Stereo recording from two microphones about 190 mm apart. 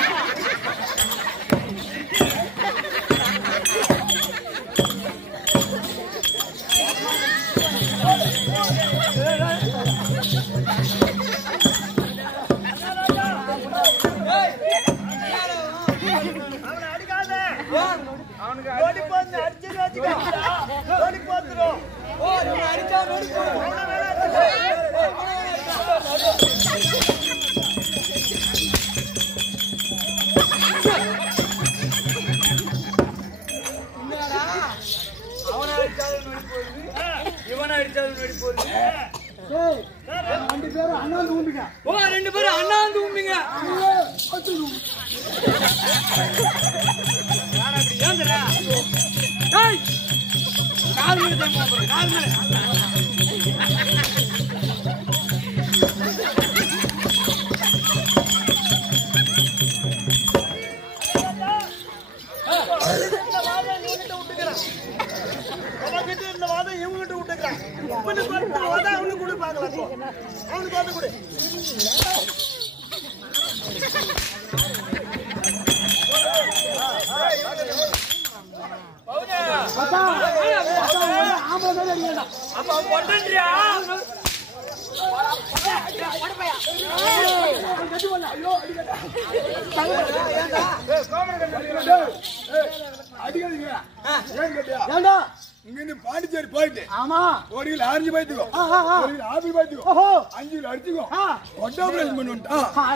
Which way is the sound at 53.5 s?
55° left (ahead or behind).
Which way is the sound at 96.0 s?
Centre (ahead or behind).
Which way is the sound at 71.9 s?
20° right (ahead or behind).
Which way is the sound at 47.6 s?
Centre (ahead or behind).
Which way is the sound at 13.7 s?
10° left (ahead or behind).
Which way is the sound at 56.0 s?
60° right (ahead or behind).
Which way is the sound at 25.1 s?
15° left (ahead or behind).